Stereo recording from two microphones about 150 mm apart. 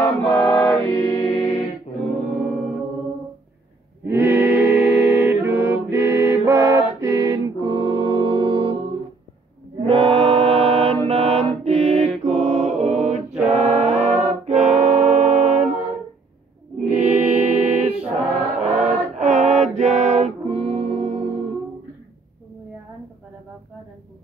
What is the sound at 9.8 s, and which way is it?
Chant, 40° right (ahead or behind).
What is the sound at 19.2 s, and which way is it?
Music, 50° right (ahead or behind).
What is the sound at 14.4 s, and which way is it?
Music, 50° right (ahead or behind).